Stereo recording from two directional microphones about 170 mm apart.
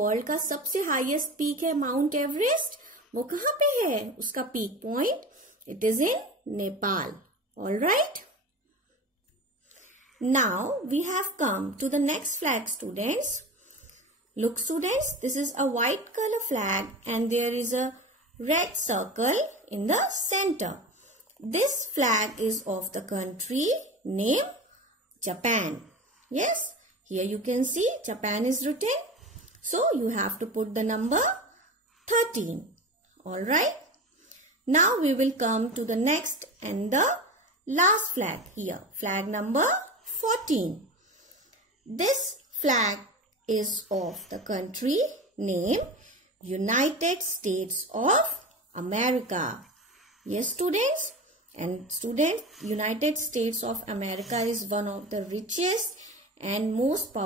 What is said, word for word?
World का सबसे highest peak है माउंट एवरेस्ट, वो कहाँ पे है, उसका peak point, it is in Nepal. All right. Now we have come to the next flag students. Look students, this is a white color flag and there is a red circle in the center. This flag is of the country named Japan. Yes, here you can see Japan is written. So you have to put the number thirteen. Alright. Now we will come to the next and the last flag here. Flag number fourteen. This flag is of the country named United States of America. Yes students, and students, United States of America is one of the richest and most powerful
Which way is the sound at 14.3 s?
45° right (ahead or behind).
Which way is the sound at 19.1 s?
45° right (ahead or behind).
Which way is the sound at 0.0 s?
55° right (ahead or behind).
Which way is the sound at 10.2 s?
45° right (ahead or behind).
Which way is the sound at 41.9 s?
45° right (ahead or behind).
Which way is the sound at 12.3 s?
45° right (ahead or behind).